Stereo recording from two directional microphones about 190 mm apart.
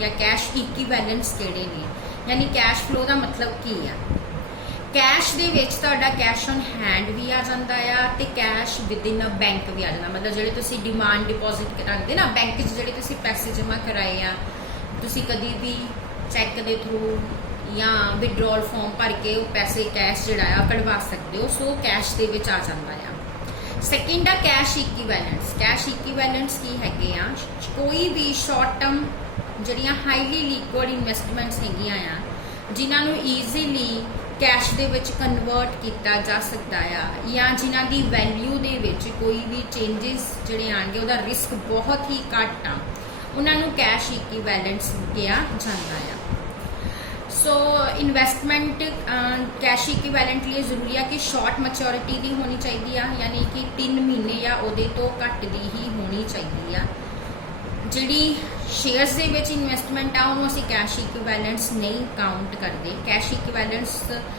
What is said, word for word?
ਜਾਂ ਕੈਸ਼ ਇਕੁਇਵੈਲੈਂਟਸ ਕਿਹੜੇ ਨੇ, ਯਾਨੀ ਕੈਸ਼ ਫਲੋ ਦਾ ਮਤਲਬ ਕੀ ਆ। ਕੈਸ਼ ਦੇ ਵਿੱਚ ਤੁਹਾਡਾ ਕੈਸ਼ ਔਨ ਹੈਂਡ ਵੀ ਆ ਜਾਂਦਾ ਆ ਤੇ ਕੈਸ਼ ਵਿਦਿਨ ਅ ਬੈਂਕ ਵੀ ਆ ਜਾਂਦਾ। ਮਤਲਬ ਜਿਹੜੇ ਤੁਸੀਂ ਡਿਮਾਂਡ ਡਿਪੋਜ਼ਿਟ ਰੱਖਦੇ ਨਾ ਬੈਂਕ 'ਚ, ਜਿਹੜੇ ਤੁਸੀਂ ਪੈਸੇ ਜਮ੍ਹਾਂ ਕਰਾਏ ਆ, ਤੁਸੀਂ ਕਦੀ ਵੀ ਚੈੱਕ ਦੇ ਥਰੂ ਜਾਂ ਵਿਡਰੋਲ ਫਾਰਮ ਭਰ ਕੇ ਉਹ ਪੈਸੇ ਕੈਸ਼ ਜਿਹੜਾ ਆ ਕਢਵਾ ਸਕਦੇ ਹੋ। ਸੋ ਕੈਸ਼ ਦੇ ਵਿੱਚ ਆ ਜਾਂਦਾ ਆ। ਸੈਕਿੰਡ ਆ ਕੈਸ਼ ਇਕੁਇਵੈਲੈਂਟਸ। ਕੈਸ਼ ਇਕੁਇਵੈਲੈਂਟਸ ਕੀ ਹੈਗੇ ਆ, ਕੋਈ ਵੀ ਸ਼ਾਰਟ ਟਰਮ ਜਿਹੜੀਆਂ ਹਾਈਲੀ ਲਿਕੁਇਡ ਇਨਵੈਸਟਮੈਂਟਸ ਹੈਗੀਆਂ ਆ ਜਿਨ੍ਹਾਂ ਨੂੰ ਈਜ਼ੀਲੀ ਕੈਸ਼ ਦੇ ਵਿੱਚ ਕਨਵਰਟ ਕੀਤਾ ਜਾ ਸਕਦਾ ਆ, ਜਾਂ ਜਿਨ੍ਹਾਂ ਦੀ ਵੈਲਿਊ ਦੇ ਵਿੱਚ ਕੋਈ ਵੀ ਚੇਂਜਸ ਜਿਹੜੇ ਆਣਗੇ ਉਹਦਾ ਰਿਸਕ ਬਹੁਤ ਹੀ ਘੱਟ ਆ, ਉਹਨਾਂ ਨੂੰ ਕੈਸ਼ ਇਕੁਇਵੈਲੈਂਟਸ ਕਿਹਾ ਜਾਂਦਾ ਆ। ਸੋ ਇਨਵੈਸਟਮੈਂਟ ਕੈਸ਼ ਇਕੁਇਵੈਲੈਂਟ ਲਈ ਜ਼ਰੂਰੀ ਆ ਕਿ ਸ਼ਾਰਟ ਮੈਚੋਰਿਟੀ ਦੀ ਹੋਣੀ ਚਾਹੀਦੀ ਆ, ਯਾਨੀ ਕਿ ਤਿੰਨ ਮਹੀਨੇ ਜਾਂ ਉਹਦੇ ਤੋਂ ਘੱਟ ਦੀ ਹੀ ਹੋਣੀ ਚਾਹੀਦੀ ਆ। ਜਿਹੜੀ ਸ਼ੇਅਰਸ ਦੇ ਵਿੱਚ ਇਨਵੈਸਟਮੈਂਟ ਆ ਉਹਨੂੰ ਅਸੀਂ ਕੈਸ਼ ਇਕੁਇਵੈਲੈਂਟਸ ਨਹੀਂ ਕਾਊਂਟ ਕਰਦੇ। ਕੈਸ਼ ਇਕੁਇਵੈਲੈਂਟਸ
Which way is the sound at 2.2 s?
60° left (ahead or behind).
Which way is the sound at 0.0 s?
60° left (ahead or behind).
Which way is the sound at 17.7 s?
55° left (ahead or behind).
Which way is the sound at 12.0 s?
60° left (ahead or behind).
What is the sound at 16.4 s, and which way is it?
A woman's voice, 60° left (ahead or behind).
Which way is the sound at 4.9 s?
60° left (ahead or behind).